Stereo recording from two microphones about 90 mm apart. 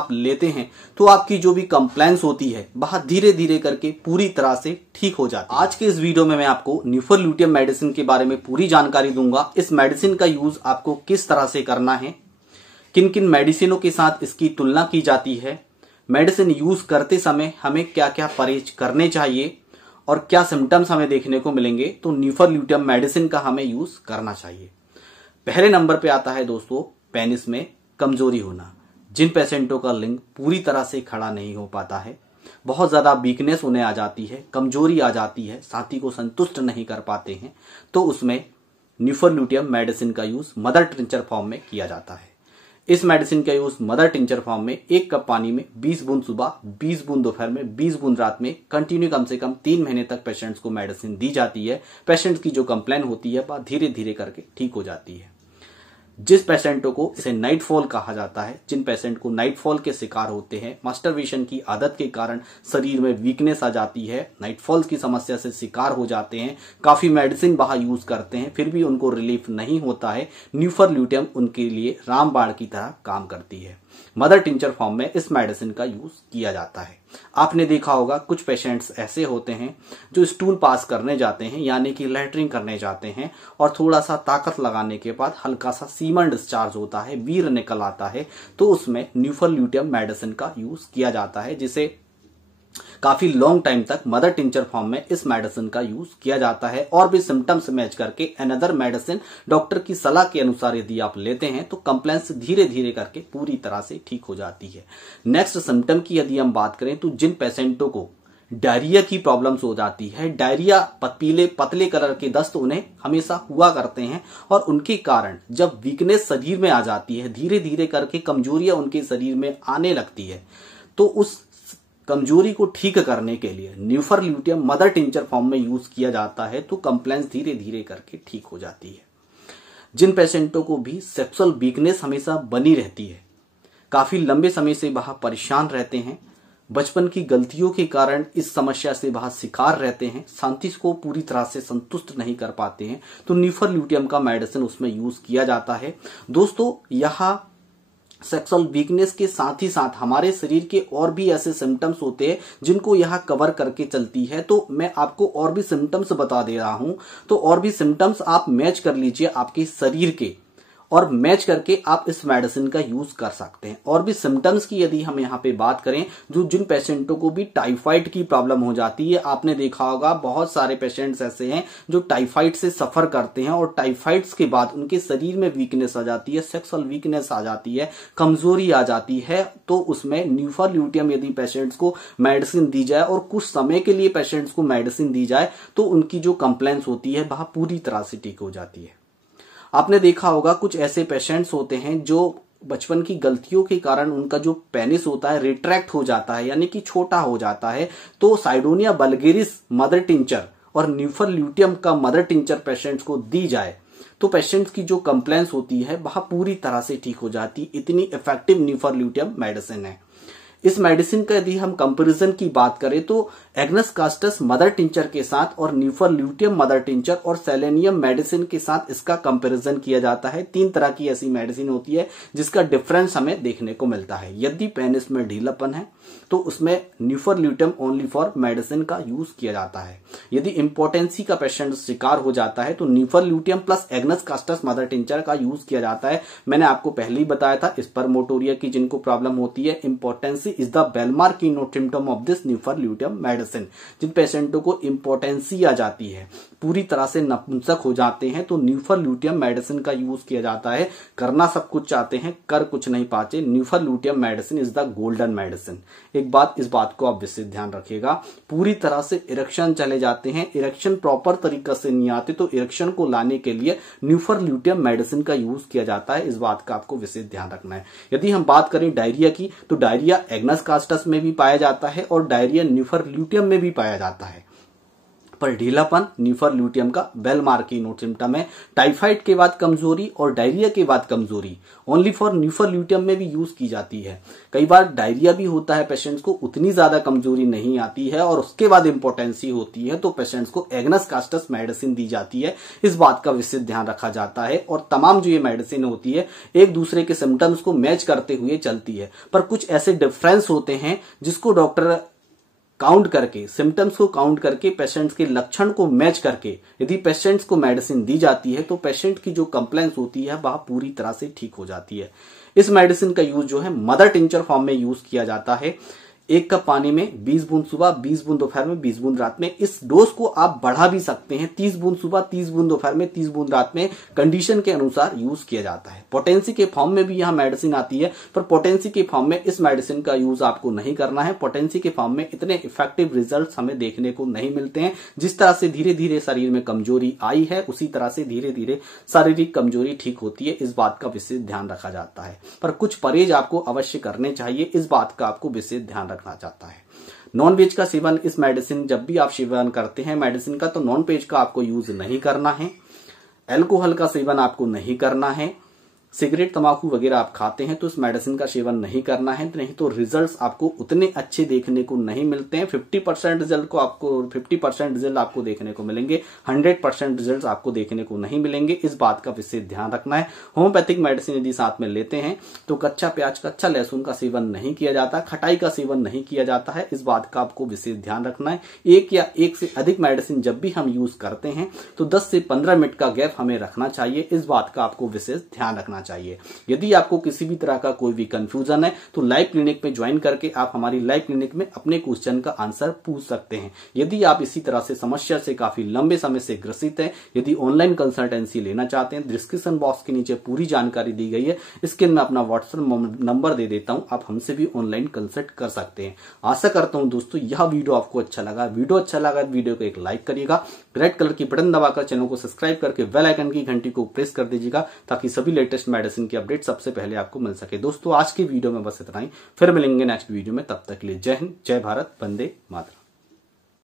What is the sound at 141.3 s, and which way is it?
Speech, 10° right (ahead or behind).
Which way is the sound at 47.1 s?
15° right (ahead or behind).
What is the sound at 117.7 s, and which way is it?
Speech, 10° right (ahead or behind).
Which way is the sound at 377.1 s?
15° right (ahead or behind).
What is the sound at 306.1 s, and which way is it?
Speech, 10° right (ahead or behind).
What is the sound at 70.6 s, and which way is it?
Speech, 5° right (ahead or behind).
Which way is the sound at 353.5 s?
15° right (ahead or behind).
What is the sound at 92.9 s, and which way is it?
Speech, 5° right (ahead or behind).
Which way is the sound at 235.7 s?
15° right (ahead or behind).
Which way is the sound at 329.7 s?
10° right (ahead or behind).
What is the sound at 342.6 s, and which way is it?
Speech, 15° right (ahead or behind).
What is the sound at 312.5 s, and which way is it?
Speech, 10° right (ahead or behind).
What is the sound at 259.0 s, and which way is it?
Speech, 10° right (ahead or behind).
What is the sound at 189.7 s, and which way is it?
Speech, 10° right (ahead or behind).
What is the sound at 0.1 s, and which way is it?
Speech, 10° right (ahead or behind).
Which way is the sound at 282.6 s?
15° right (ahead or behind).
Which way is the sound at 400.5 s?
10° right (ahead or behind).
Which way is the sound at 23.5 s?
10° right (ahead or behind).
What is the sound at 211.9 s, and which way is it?
Speech, 10° right (ahead or behind).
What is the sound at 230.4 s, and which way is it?
Speech, 10° right (ahead or behind).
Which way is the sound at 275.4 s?
10° right (ahead or behind).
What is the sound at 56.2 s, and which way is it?
Speech, 15° right (ahead or behind).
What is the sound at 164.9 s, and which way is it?
Speech, 15° right (ahead or behind).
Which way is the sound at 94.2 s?
15° right (ahead or behind).